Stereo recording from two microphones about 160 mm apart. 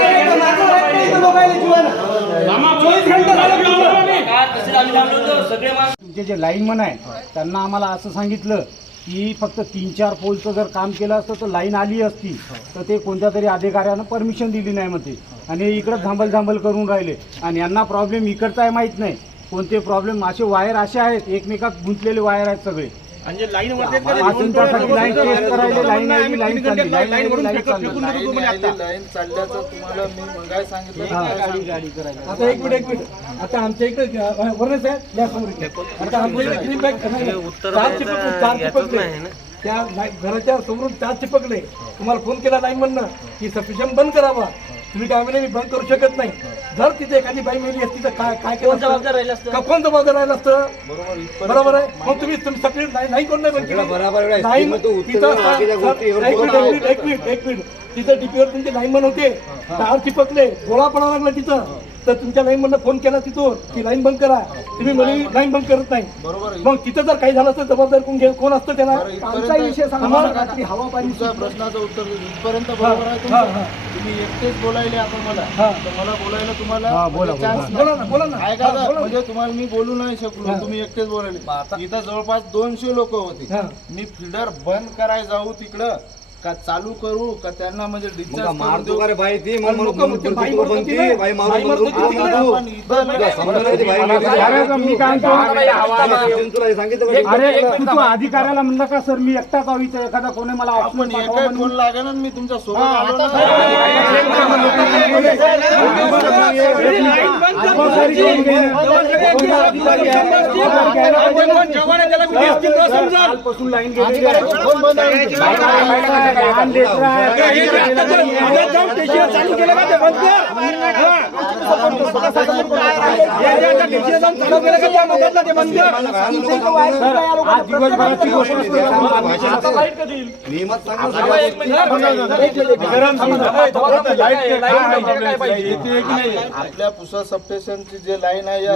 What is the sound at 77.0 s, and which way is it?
Speech, 15° left (ahead or behind).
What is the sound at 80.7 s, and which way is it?
Speech, 35° left (ahead or behind).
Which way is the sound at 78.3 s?
40° left (ahead or behind).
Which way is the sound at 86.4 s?
35° left (ahead or behind).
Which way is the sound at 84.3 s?
40° left (ahead or behind).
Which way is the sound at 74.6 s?
30° left (ahead or behind).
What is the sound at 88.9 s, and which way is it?
A man's voice, 65° left (ahead or behind).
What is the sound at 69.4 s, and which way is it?
A man's voice, 30° left (ahead or behind).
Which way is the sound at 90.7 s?
60° left (ahead or behind).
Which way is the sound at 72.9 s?
10° left (ahead or behind).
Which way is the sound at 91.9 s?
40° left (ahead or behind).